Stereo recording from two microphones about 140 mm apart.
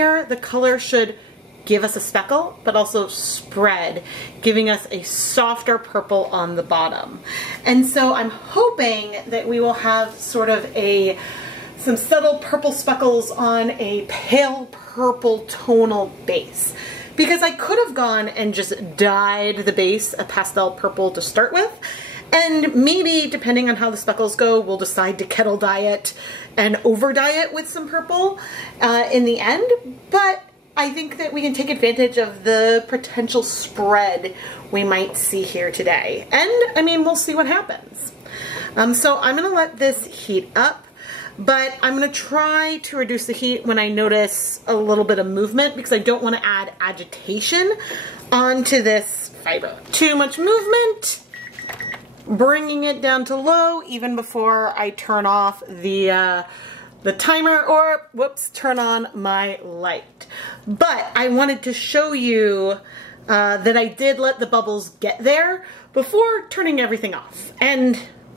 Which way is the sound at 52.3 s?
30° right (ahead or behind).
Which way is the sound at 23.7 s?
35° right (ahead or behind).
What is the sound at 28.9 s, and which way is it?
A woman's voice, 30° right (ahead or behind).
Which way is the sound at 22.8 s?
30° right (ahead or behind).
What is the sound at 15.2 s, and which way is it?
A woman's voice, 25° right (ahead or behind).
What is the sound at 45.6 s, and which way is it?
Speech, 30° right (ahead or behind).